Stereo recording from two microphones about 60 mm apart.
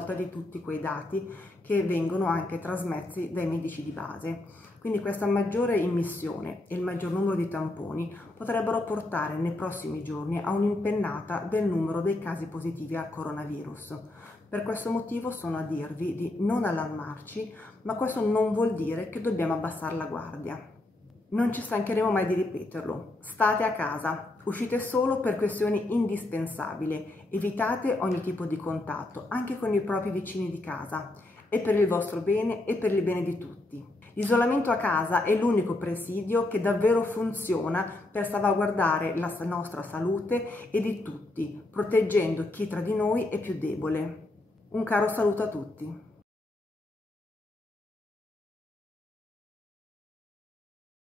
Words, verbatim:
di tutti quei dati che vengono anche trasmessi dai medici di base. Quindi questa maggiore immissione e il maggior numero di tamponi potrebbero portare nei prossimi giorni a un'impennata del numero dei casi positivi al coronavirus. Per questo motivo sono a dirvi di non allarmarci, ma questo non vuol dire che dobbiamo abbassare la guardia. Non ci stancheremo mai di ripeterlo: state a casa, uscite solo per questioni indispensabili, evitate ogni tipo di contatto, anche con i propri vicini di casa, è per il vostro bene e per il bene di tutti. L'isolamento a casa è l'unico presidio che davvero funziona per salvaguardare la nostra salute e di tutti, proteggendo chi tra di noi è più debole. Un caro saluto a tutti.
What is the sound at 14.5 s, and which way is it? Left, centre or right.
A woman's voice, left.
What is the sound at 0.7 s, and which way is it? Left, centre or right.
A woman's voice, left.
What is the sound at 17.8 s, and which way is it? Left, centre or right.
A woman's voice, left.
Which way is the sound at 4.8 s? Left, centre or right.
Left.